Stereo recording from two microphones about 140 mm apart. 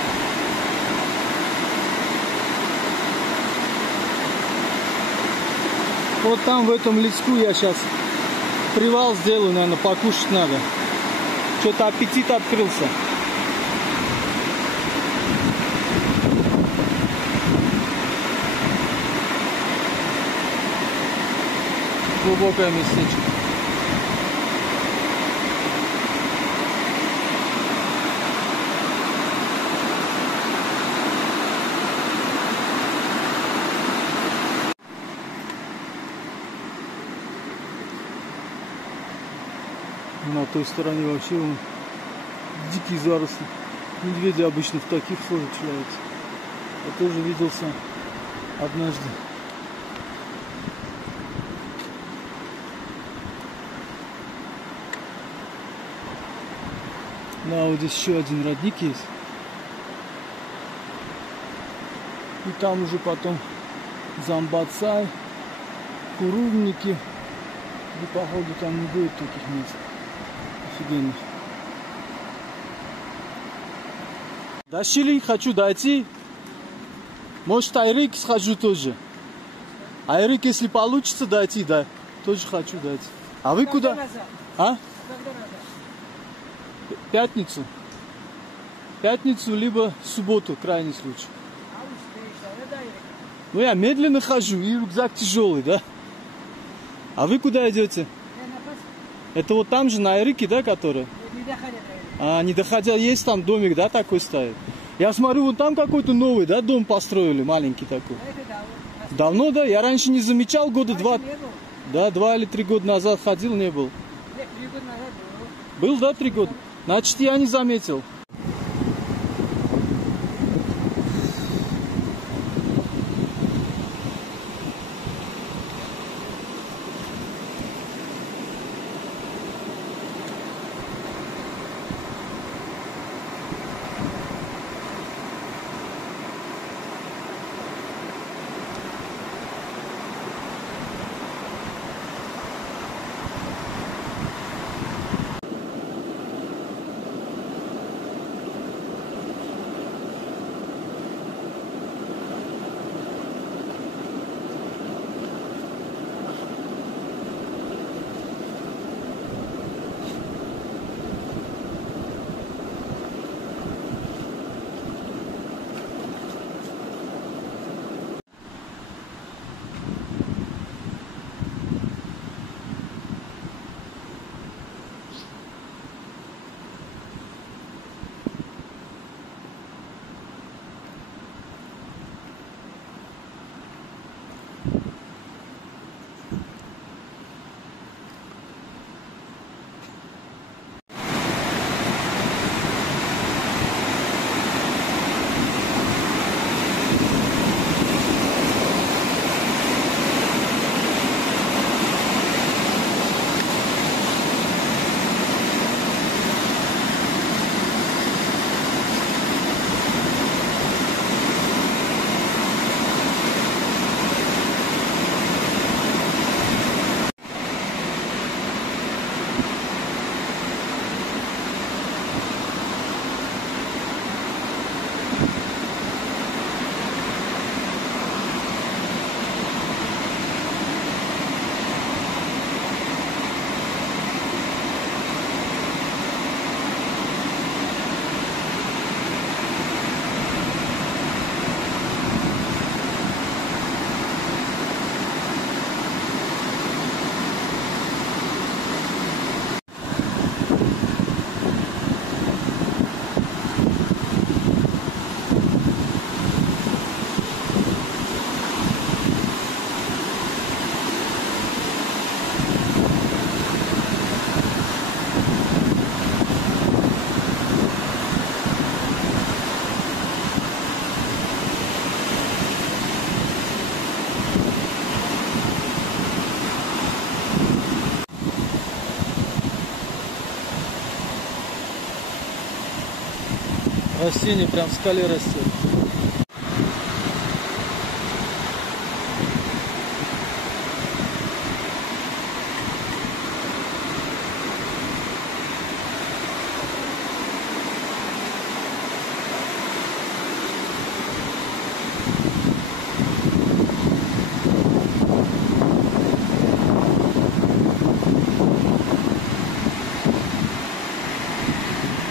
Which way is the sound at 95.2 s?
45° right (ahead or behind).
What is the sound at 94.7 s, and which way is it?
Speech, 35° right (ahead or behind).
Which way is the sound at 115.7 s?
45° right (ahead or behind).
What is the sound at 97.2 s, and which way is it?
Speech, 50° right (ahead or behind).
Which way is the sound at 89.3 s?
40° right (ahead or behind).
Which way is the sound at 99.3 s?
55° right (ahead or behind).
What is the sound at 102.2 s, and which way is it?
Speech, 50° right (ahead or behind).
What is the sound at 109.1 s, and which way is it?
Speech, 50° right (ahead or behind).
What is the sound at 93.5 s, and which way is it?
Speech, 45° right (ahead or behind).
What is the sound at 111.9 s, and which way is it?
Speech, 50° right (ahead or behind).